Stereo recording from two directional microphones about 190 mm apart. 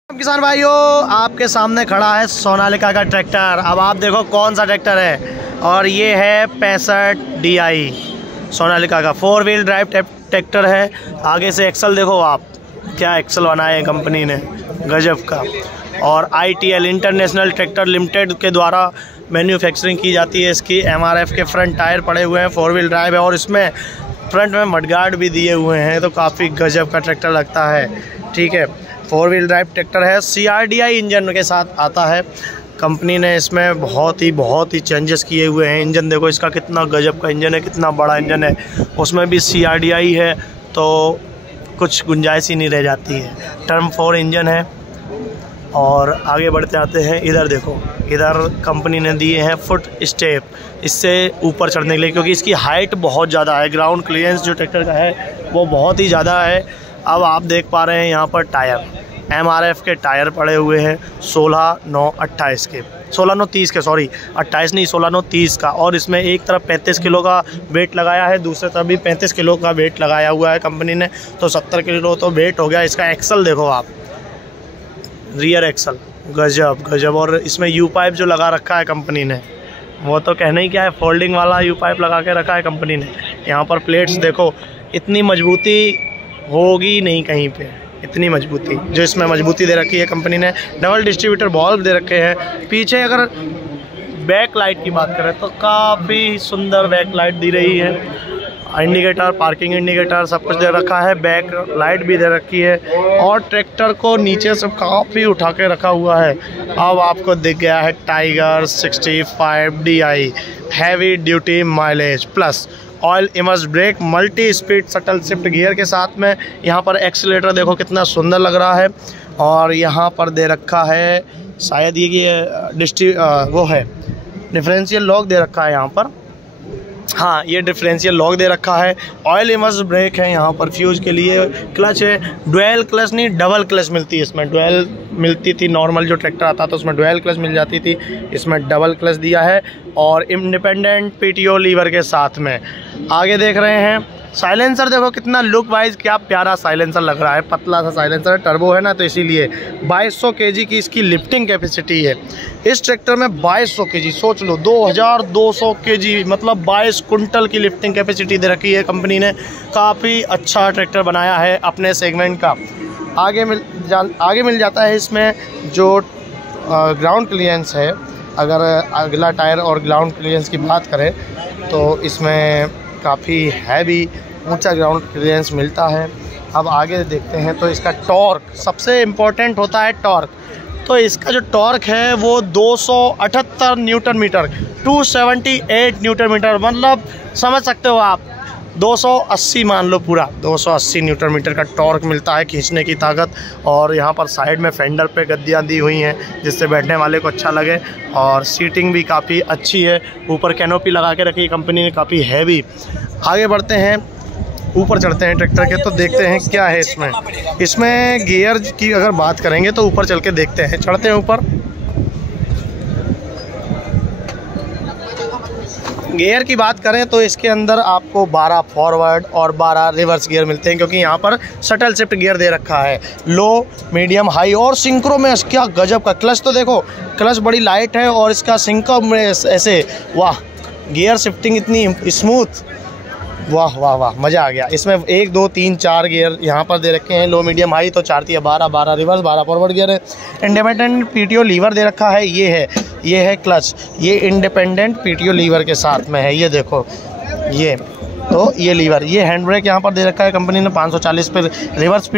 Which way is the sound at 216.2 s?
5° right (ahead or behind).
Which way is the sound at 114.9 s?
25° right (ahead or behind).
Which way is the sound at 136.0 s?
15° right (ahead or behind).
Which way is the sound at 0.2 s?
5° left (ahead or behind).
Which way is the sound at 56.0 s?
10° left (ahead or behind).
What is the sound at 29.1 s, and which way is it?
Speech, 20° right (ahead or behind).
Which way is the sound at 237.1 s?
20° right (ahead or behind).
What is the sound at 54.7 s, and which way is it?
A man's voice, 25° left (ahead or behind).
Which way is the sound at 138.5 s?
25° right (ahead or behind).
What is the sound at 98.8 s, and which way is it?
Speech, 10° right (ahead or behind).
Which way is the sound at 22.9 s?
Centre (ahead or behind).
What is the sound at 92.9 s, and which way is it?
Speech, 15° right (ahead or behind).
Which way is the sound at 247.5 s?
10° left (ahead or behind).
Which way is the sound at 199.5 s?
25° right (ahead or behind).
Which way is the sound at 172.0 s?
10° right (ahead or behind).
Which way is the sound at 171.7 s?
5° left (ahead or behind).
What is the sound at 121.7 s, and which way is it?
Speech, 40° right (ahead or behind).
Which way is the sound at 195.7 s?
10° right (ahead or behind).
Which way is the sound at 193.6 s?
25° right (ahead or behind).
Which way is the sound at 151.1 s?
30° right (ahead or behind).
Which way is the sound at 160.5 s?
5° left (ahead or behind).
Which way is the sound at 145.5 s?
5° right (ahead or behind).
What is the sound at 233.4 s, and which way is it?
A man's voice, 25° right (ahead or behind).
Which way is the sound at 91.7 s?
Centre (ahead or behind).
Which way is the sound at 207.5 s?
Centre (ahead or behind).